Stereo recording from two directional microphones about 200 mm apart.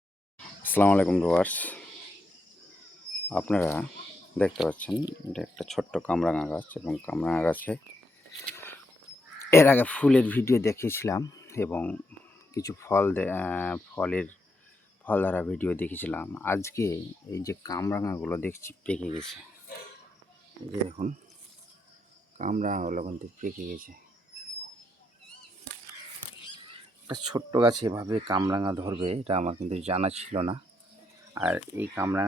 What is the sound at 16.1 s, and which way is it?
Speech, 10° left (ahead or behind).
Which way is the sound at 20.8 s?
35° right (ahead or behind).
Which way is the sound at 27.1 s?
20° right (ahead or behind).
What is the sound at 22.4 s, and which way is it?
Speech, 40° right (ahead or behind).